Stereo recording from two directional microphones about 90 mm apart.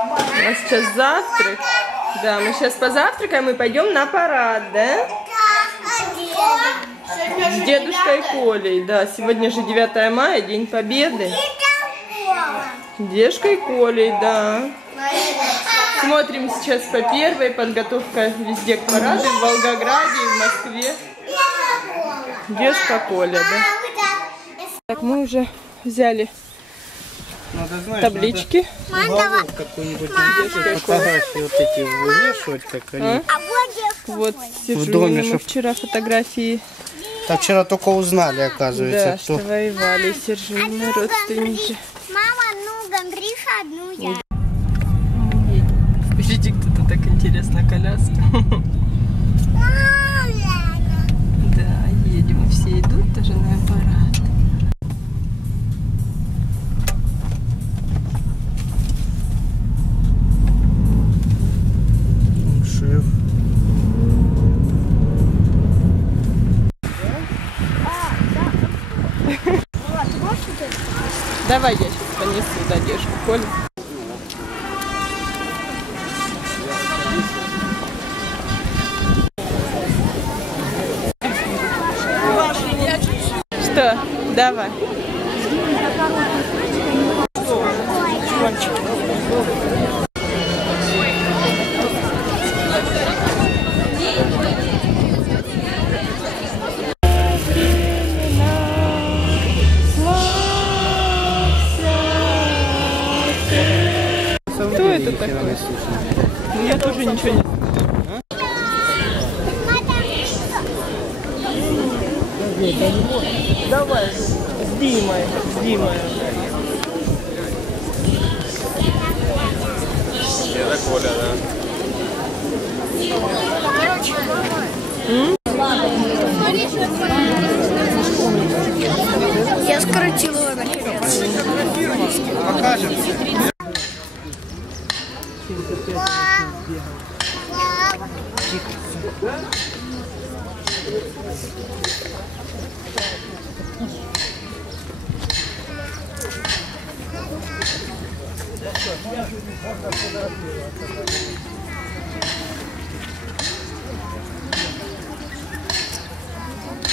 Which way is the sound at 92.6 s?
5° left (ahead or behind).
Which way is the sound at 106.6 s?
10° right (ahead or behind).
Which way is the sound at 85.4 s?
5° right (ahead or behind).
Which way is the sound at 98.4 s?
Centre (ahead or behind).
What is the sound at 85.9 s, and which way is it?
Chatter, 20° right (ahead or behind).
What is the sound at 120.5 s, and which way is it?
Speech, 5° right (ahead or behind).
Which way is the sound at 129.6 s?
Centre (ahead or behind).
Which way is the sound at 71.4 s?
Centre (ahead or behind).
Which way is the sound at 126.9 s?
5° right (ahead or behind).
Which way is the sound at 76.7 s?
5° right (ahead or behind).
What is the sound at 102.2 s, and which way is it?
Music, 10° left (ahead or behind).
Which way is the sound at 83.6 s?
10° right (ahead or behind).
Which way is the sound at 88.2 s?
5° left (ahead or behind).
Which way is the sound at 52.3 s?
Centre (ahead or behind).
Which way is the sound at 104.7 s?
15° right (ahead or behind).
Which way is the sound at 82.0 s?
15° left (ahead or behind).